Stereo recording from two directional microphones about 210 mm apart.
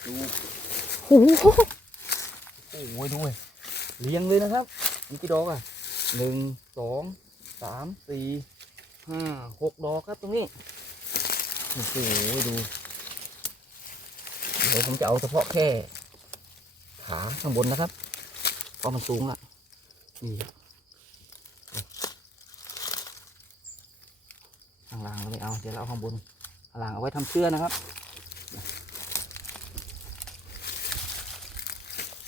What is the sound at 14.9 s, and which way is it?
Speech, 15° right (ahead or behind).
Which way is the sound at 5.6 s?
55° left (ahead or behind).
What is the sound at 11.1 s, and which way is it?
Crumpling, 50° left (ahead or behind).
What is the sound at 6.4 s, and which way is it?
Speech, 10° right (ahead or behind).